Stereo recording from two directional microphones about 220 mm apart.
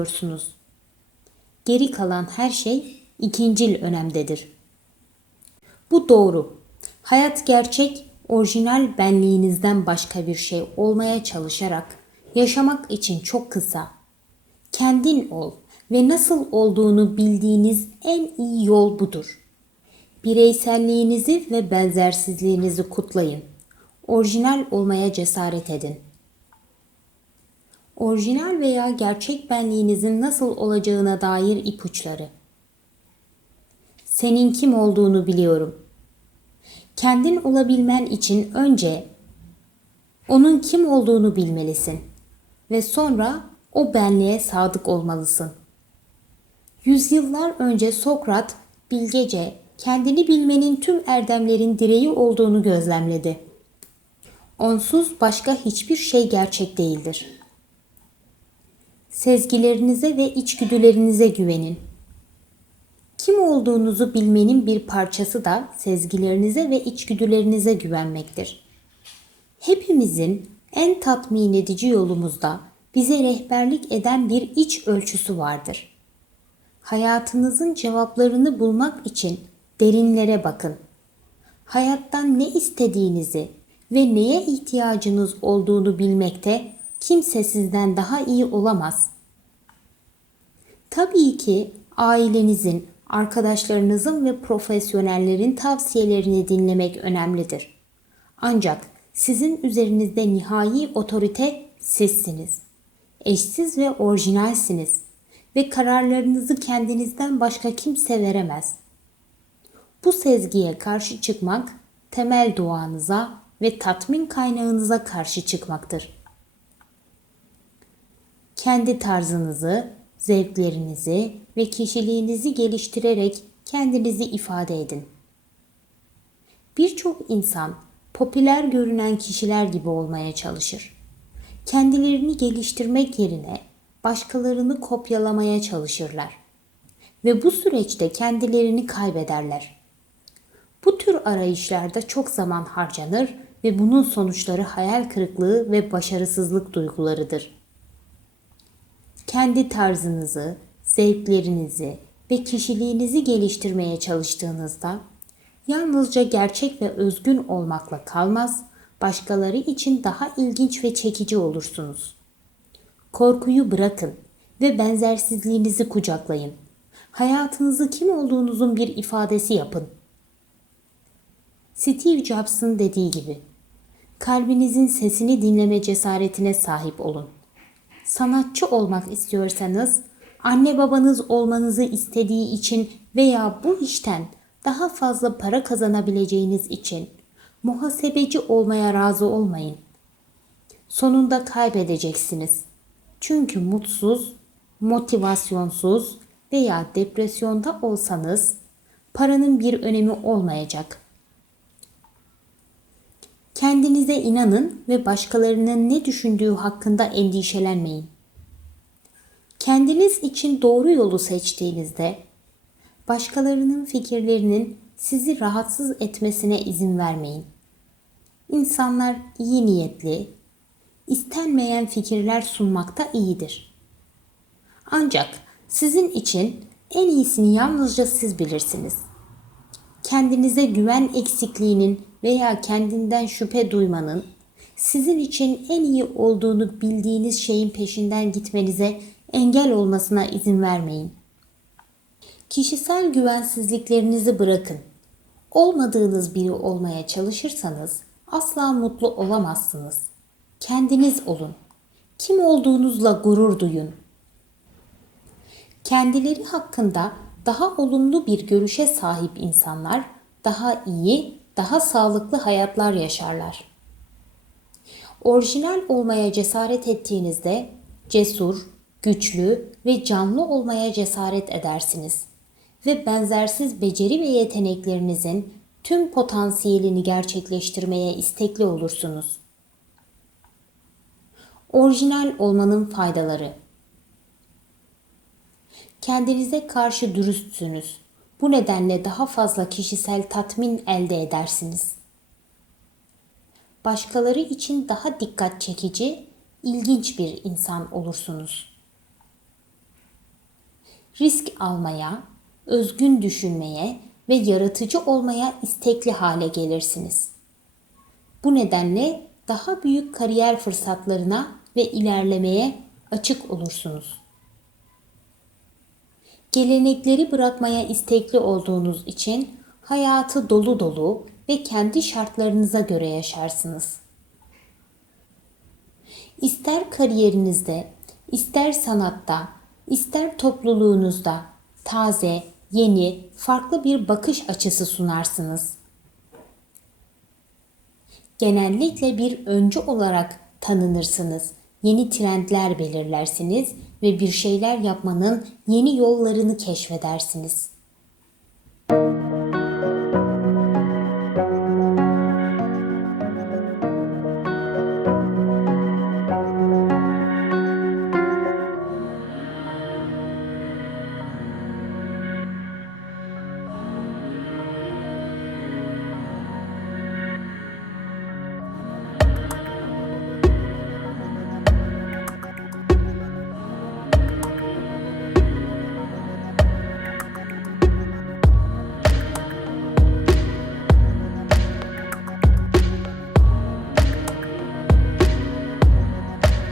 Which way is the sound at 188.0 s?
15° right (ahead or behind).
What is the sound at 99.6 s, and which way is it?
A woman's voice, 15° right (ahead or behind).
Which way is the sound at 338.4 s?
20° right (ahead or behind).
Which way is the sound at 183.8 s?
15° right (ahead or behind).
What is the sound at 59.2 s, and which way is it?
A woman's voice, 15° right (ahead or behind).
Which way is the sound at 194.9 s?
15° right (ahead or behind).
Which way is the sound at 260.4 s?
20° right (ahead or behind).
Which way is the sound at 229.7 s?
20° right (ahead or behind).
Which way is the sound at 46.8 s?
15° right (ahead or behind).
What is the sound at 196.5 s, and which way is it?
A woman's voice, 15° right (ahead or behind).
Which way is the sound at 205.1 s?
15° right (ahead or behind).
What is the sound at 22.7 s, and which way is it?
A woman's voice, 20° right (ahead or behind).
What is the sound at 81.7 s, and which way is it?
A woman's voice, 15° right (ahead or behind).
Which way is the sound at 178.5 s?
15° right (ahead or behind).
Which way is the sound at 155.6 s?
15° right (ahead or behind).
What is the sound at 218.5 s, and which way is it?
A woman's voice, 15° right (ahead or behind).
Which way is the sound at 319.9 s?
20° right (ahead or behind).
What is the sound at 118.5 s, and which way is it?
A woman's voice, 20° right (ahead or behind).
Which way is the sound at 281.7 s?
20° right (ahead or behind).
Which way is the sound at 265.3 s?
20° right (ahead or behind).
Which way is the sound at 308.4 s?
20° right (ahead or behind).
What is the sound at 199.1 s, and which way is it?
A woman's voice, 15° right (ahead or behind).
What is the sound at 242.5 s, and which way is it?
A woman's voice, 20° right (ahead or behind).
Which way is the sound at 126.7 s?
20° right (ahead or behind).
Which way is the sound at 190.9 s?
15° right (ahead or behind).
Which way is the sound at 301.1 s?
20° right (ahead or behind).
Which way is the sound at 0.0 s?
15° right (ahead or behind).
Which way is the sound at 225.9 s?
15° right (ahead or behind).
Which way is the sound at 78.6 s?
15° right (ahead or behind).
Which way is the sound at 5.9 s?
15° right (ahead or behind).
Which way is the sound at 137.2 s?
15° right (ahead or behind).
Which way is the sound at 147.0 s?
20° right (ahead or behind).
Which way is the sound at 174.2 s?
15° right (ahead or behind).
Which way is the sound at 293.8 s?
20° right (ahead or behind).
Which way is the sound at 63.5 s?
15° right (ahead or behind).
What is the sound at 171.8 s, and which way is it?
Speech, 15° right (ahead or behind).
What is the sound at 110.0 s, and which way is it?
A woman's voice, 15° right (ahead or behind).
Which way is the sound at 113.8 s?
20° right (ahead or behind).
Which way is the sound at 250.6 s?
20° right (ahead or behind).